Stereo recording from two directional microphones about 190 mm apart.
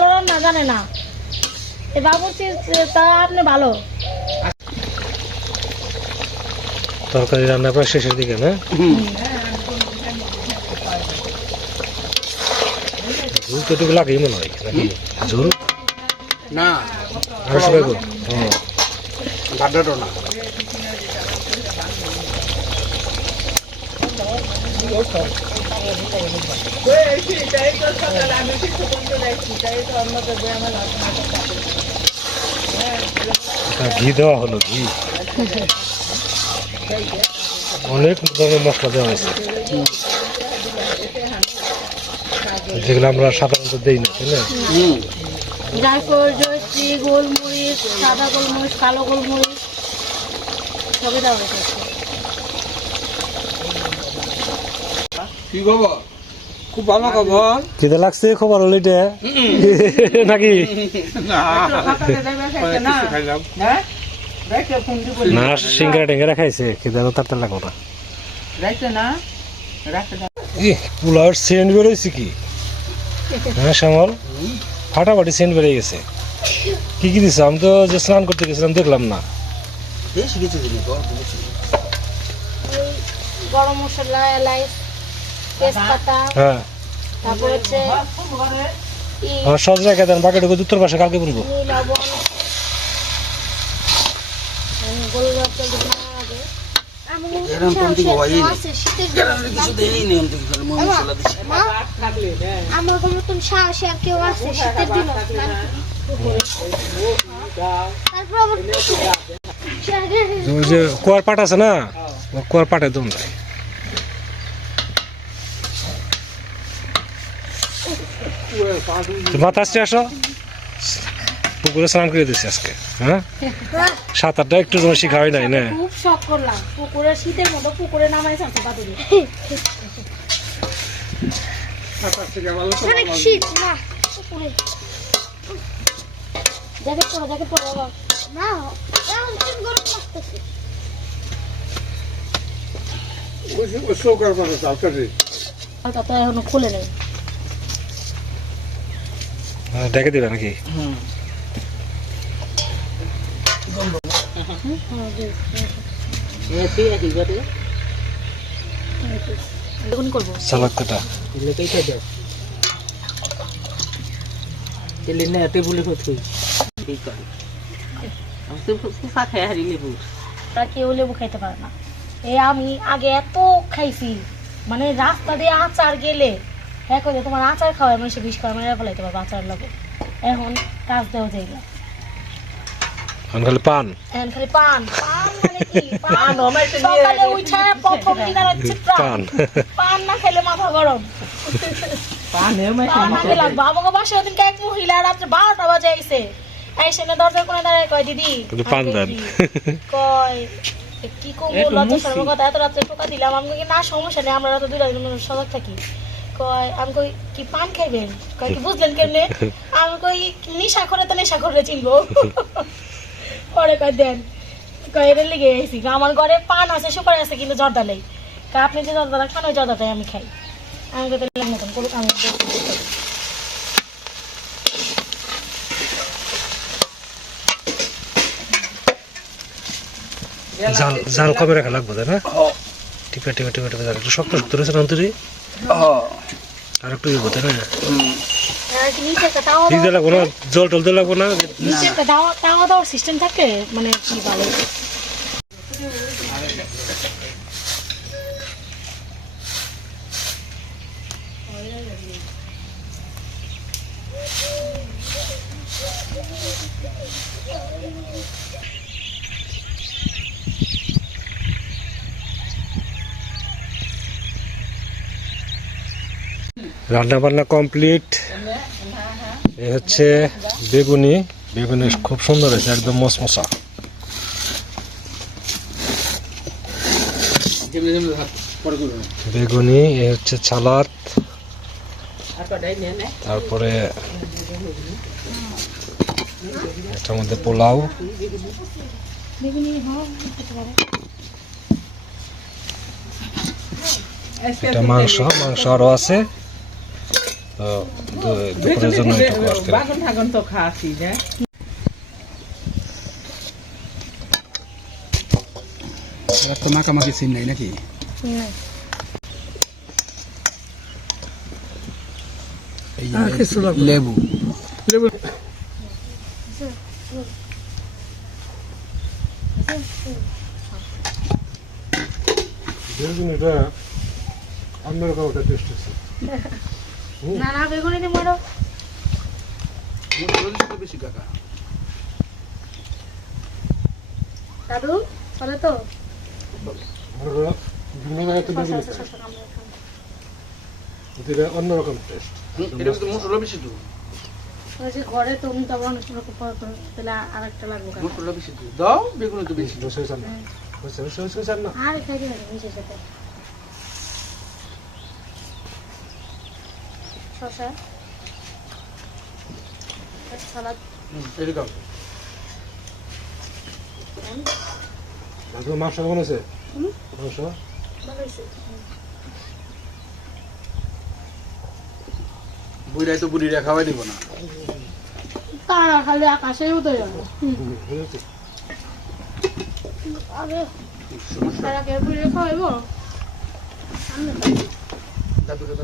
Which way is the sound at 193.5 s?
10° left (ahead or behind).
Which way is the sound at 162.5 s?
30° left (ahead or behind).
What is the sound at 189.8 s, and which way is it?
A woman's voice, 15° left (ahead or behind).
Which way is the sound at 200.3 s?
40° left (ahead or behind).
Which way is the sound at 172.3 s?
5° left (ahead or behind).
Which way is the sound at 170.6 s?
10° left (ahead or behind).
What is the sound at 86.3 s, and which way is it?
Speech, centre (ahead or behind).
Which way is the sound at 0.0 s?
30° right (ahead or behind).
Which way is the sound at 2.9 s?
40° right (ahead or behind).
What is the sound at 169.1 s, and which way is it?
Speech, centre (ahead or behind).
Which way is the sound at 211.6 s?
10° left (ahead or behind).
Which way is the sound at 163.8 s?
30° left (ahead or behind).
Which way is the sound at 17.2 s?
Centre (ahead or behind).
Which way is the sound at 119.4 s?
Centre (ahead or behind).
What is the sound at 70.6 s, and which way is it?
Speech, centre (ahead or behind).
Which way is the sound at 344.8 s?
15° right (ahead or behind).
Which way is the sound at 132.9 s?
65° left (ahead or behind).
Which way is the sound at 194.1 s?
40° left (ahead or behind).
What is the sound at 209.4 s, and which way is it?
Stir, centre (ahead or behind).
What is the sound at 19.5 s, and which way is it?
Speech, 15° left (ahead or behind).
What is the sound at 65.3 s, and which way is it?
Speech, 5° left (ahead or behind).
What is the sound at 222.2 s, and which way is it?
Stir, 5° left (ahead or behind).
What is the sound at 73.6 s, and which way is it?
Speech, centre (ahead or behind).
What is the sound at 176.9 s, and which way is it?
A child's voice, 10° left (ahead or behind).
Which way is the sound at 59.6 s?
15° left (ahead or behind).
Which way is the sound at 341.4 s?
20° right (ahead or behind).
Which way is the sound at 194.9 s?
15° left (ahead or behind).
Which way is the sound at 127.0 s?
50° left (ahead or behind).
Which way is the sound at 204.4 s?
10° left (ahead or behind).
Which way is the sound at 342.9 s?
5° right (ahead or behind).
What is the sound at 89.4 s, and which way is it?
Speech, centre (ahead or behind).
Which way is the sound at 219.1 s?
10° left (ahead or behind).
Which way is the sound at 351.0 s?
20° right (ahead or behind).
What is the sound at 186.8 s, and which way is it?
A woman's voice, 15° left (ahead or behind).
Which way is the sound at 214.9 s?
5° left (ahead or behind).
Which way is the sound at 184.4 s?
10° left (ahead or behind).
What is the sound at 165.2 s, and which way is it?
Speech, 60° left (ahead or behind).